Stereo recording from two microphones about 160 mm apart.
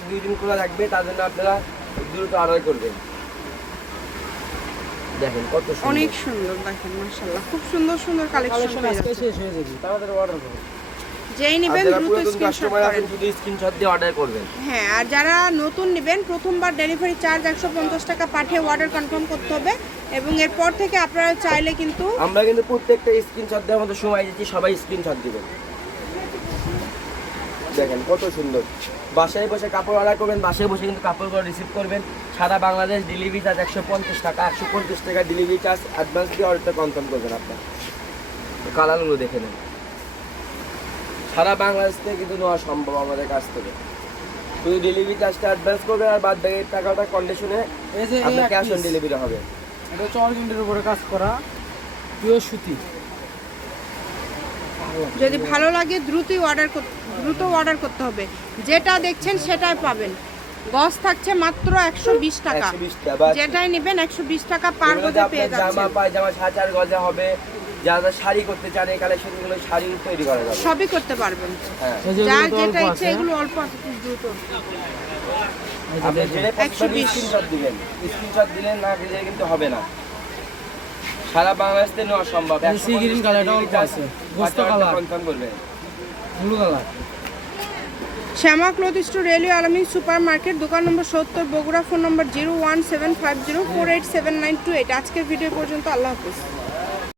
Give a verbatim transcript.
দুই দিন খোলা থাকবে, তার জন্য আপনারা দ্রুত অর্ডার করবেন। দেখেন কত সুন্দর, অনেক সুন্দর, দেখেন মাশাআল্লাহ খুব সুন্দর সুন্দর কালেকশন আজকে শেষ হয়ে যাবে, তাড়াতাড়ি অর্ডার করুন। যেই নেবেন দ্রুত স্ক্রিনশট করেন, শুধু স্ক্রিনশট দিয়ে অর্ডার করবেন। হ্যাঁ, আর যারা নতুন নেবেন প্রথমবার ডেলিভারি চার্জ একশো পঞ্চাশ টাকা পাঠিয়ে অর্ডার কনফার্ম করতে হবে, এবং এরপর থেকে আপনারা চাইলে কিন্তু আমরা কিন্তু প্রত্যেকটা স্ক্রিনশট দেওয়ার মতো সময় দিচ্ছি, সবাই স্ক্রিনশট দিবেন। দেখেন কত সুন্দর, বাসায় বসে কাপড় অর্ডার করবেন, বাসায় বসে কিন্তু কাপড়গুলো রিসিভ করবেন। সারা বাংলাদেশ ডেলিভারি চার্জ একশো পঞ্চাশ টাকা, একশো পঞ্চাশ টাকা ডেলিভারি চার্জ অ্যাডভান্স দিয়ে অর্ডারটা কনফার্ম করবেন। আপনার কালারগুলো দেখে নেন, সারা বাংলাদেশ থেকে কিন্তু নেওয়া সম্ভব আমাদের কাছ থেকে। শুধু ডেলিভারি চার্জটা অ্যাডভান্স করবেন, আর বাদ বাকি টাকাটা কন্ডিশনে আপনার ক্যাশ অন ডেলিভারি হবে। এটা হচ্ছে অর্গেন্ডের উপরে কাজ করা পিওর সুতি। যদি ভালো লাগে দ্রুতই অর্ডার দ্রুত অর্ডার করতে হবে, যেটা দেখছেন সেটাই পাবেন। গজ থাকছে মাত্র একশো বিশ টাকা, যেটাই নেবেন একশো বিশ টাকা পার গজে পেয়ে যাচ্ছেন। জামা পায়জামা সাত চার গজে হবে, যারা শাড়ি করতে চান এই কালেকশনগুলো শাড়ি তৈরি করা যাবে, সবই করতে পারবেন। হ্যাঁ, যার যেটা ইচ্ছে এগুলো অল্প দ্রুত আপনি যেটা একশো বিশ স্ক্রিনশট দিবেন, স্ক্রিনশট দিলেন না দিলে কিন্তু হবে না। সারা বাংলাদেশে নেওয়া সম্ভব। সি গ্রিন কালারটা অল্প আছে, গোস্ত কালার কনফার্ম করবেন, ব্লু কালার। শ্যামা ক্লথ স্টোর, রেলওয়ে আলামিন সুপার মার্কেট, দোকান নম্বর সত্তর, Bogura. Phone number zero one seven five zero four eight seven nine two eight. আজকের ভিডিও পর্যন্ত, আল্লাহ হাফেজ।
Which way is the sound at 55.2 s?
10° left (ahead or behind).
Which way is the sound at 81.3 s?
Centre (ahead or behind).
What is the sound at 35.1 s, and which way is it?
Speech, 20° left (ahead or behind).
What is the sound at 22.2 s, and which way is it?
Speech, 15° left (ahead or behind).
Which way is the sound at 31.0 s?
5° left (ahead or behind).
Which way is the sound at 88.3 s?
5° right (ahead or behind).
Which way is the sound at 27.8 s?
25° left (ahead or behind).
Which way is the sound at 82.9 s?
50° right (ahead or behind).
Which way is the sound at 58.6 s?
5° right (ahead or behind).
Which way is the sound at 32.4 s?
5° right (ahead or behind).